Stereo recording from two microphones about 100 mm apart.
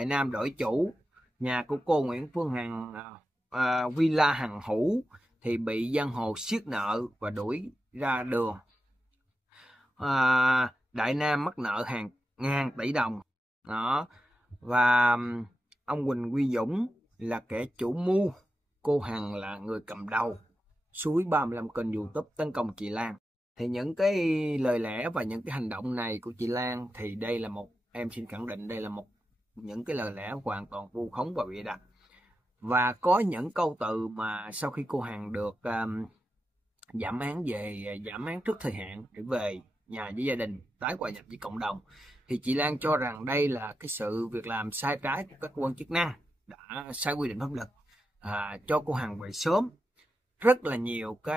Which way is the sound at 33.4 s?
5° right (ahead or behind).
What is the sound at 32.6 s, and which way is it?
Speech, 25° right (ahead or behind).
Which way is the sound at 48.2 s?
10° right (ahead or behind).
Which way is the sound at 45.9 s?
5° right (ahead or behind).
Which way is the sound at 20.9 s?
20° right (ahead or behind).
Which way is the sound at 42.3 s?
15° right (ahead or behind).